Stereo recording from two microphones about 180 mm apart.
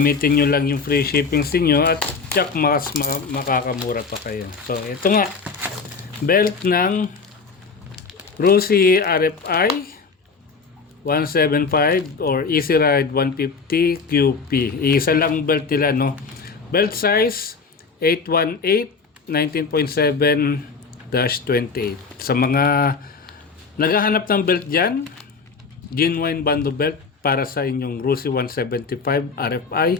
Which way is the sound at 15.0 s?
55° left (ahead or behind).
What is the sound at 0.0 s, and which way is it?
Speech, 55° left (ahead or behind).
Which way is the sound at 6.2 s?
55° left (ahead or behind).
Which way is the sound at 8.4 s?
55° left (ahead or behind).